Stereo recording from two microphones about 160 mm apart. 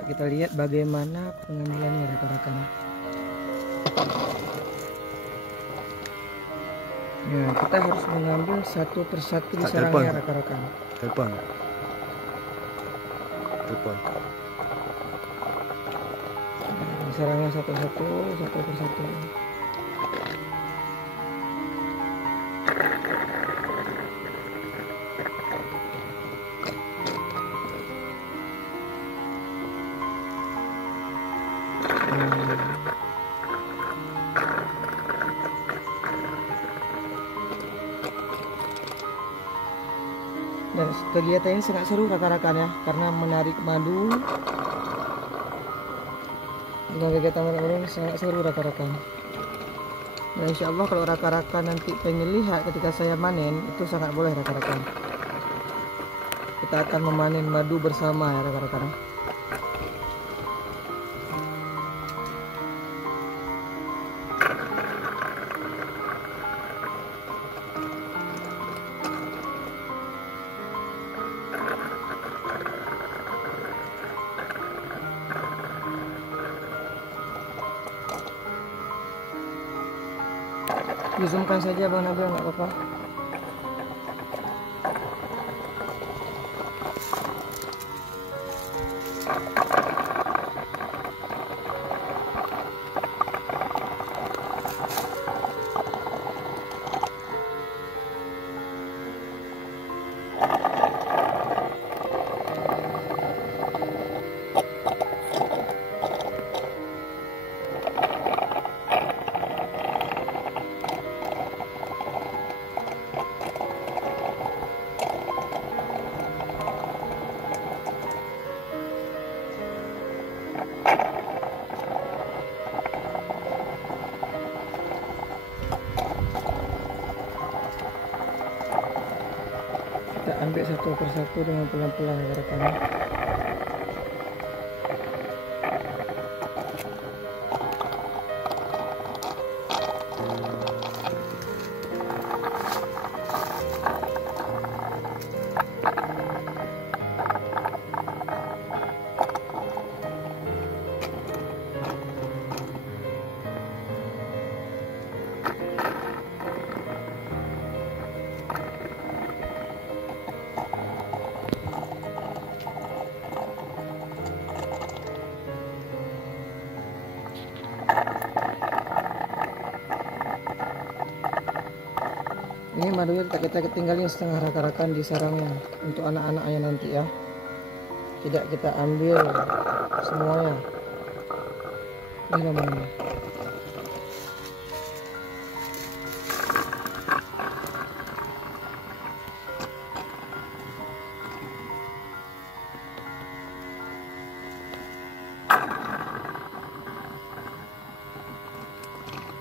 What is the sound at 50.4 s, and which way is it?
Speech, 25° left (ahead or behind).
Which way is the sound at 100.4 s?
5° left (ahead or behind).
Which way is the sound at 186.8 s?
10° left (ahead or behind).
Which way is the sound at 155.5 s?
10° right (ahead or behind).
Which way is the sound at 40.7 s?
45° left (ahead or behind).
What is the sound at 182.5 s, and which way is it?
Speech, 10° right (ahead or behind).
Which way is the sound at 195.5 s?
5° right (ahead or behind).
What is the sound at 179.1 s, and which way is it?
Speech, 5° right (ahead or behind).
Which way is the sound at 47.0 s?
30° left (ahead or behind).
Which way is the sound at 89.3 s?
10° left (ahead or behind).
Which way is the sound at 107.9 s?
20° left (ahead or behind).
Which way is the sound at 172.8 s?
30° left (ahead or behind).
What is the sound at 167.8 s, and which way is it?
Vehicle, 5° right (ahead or behind).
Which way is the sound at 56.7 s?
25° left (ahead or behind).